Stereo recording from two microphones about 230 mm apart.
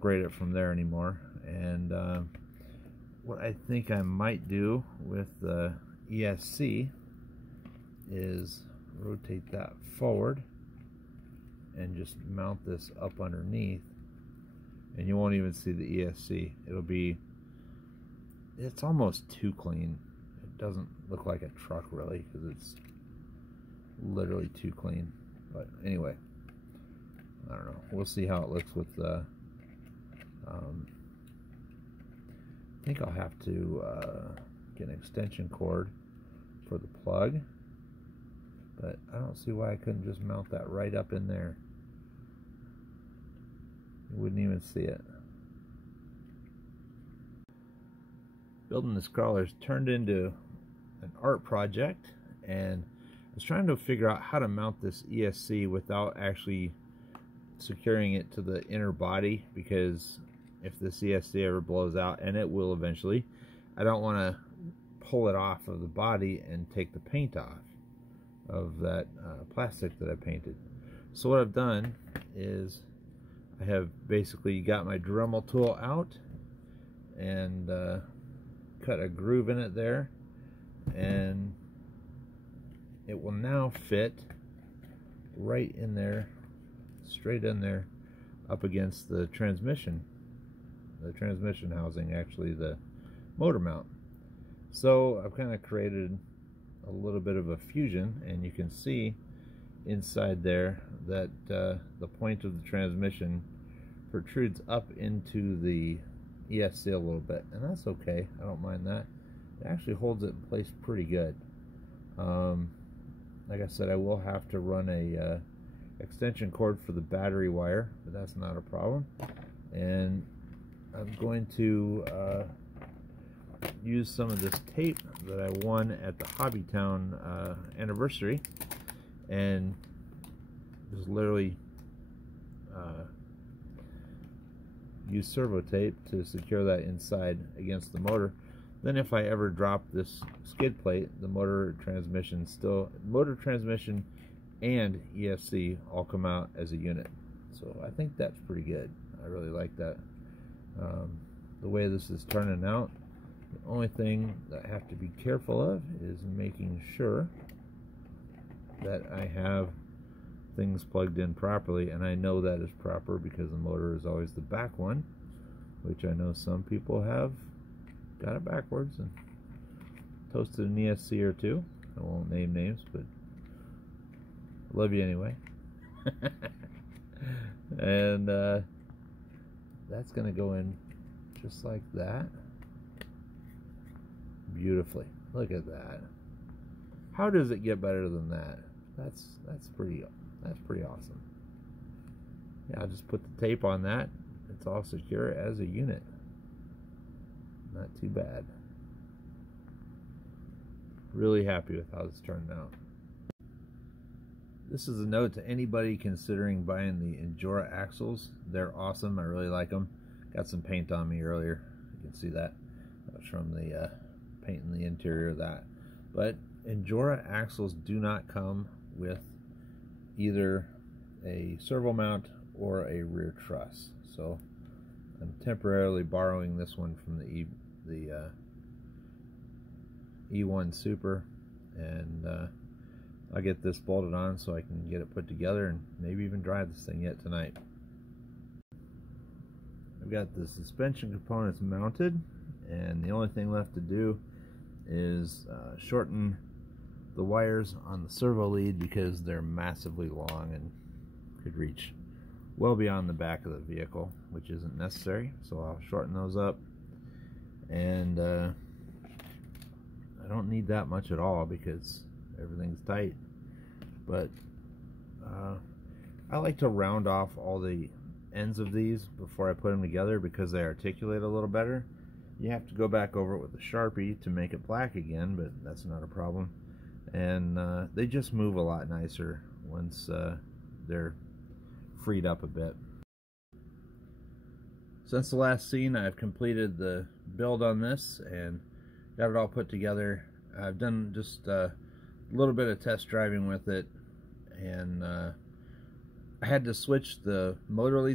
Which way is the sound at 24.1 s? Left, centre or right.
Centre.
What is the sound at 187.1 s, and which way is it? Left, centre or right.
Speech, centre.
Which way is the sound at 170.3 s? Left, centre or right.
Centre.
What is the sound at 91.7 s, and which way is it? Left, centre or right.
Speech, centre.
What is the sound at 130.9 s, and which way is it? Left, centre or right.
Speech, centre.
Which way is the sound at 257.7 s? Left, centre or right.
Centre.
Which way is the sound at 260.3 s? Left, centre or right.
Centre.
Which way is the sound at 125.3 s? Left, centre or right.
Centre.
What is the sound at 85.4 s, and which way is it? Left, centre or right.
Speech, centre.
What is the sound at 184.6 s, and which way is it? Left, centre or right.
Speech, centre.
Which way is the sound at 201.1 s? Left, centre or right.
Centre.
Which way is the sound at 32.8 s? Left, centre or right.
Centre.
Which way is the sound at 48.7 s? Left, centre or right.
Centre.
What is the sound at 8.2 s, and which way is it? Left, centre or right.
Speech, centre.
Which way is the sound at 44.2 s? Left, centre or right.
Centre.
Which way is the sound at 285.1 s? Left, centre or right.
Centre.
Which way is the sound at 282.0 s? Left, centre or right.
Centre.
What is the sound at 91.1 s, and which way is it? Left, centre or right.
Speech, centre.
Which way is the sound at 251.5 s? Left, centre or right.
Left.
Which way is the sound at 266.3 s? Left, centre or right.
Centre.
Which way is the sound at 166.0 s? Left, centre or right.
Centre.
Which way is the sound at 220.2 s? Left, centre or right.
Centre.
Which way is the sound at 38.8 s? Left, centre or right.
Centre.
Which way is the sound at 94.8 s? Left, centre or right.
Centre.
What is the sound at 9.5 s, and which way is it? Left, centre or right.
Speech, centre.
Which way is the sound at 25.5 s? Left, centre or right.
Centre.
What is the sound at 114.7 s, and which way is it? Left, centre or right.
Speech, centre.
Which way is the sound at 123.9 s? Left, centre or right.
Centre.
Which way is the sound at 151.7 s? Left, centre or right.
Centre.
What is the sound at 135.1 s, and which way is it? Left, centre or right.
Speech, centre.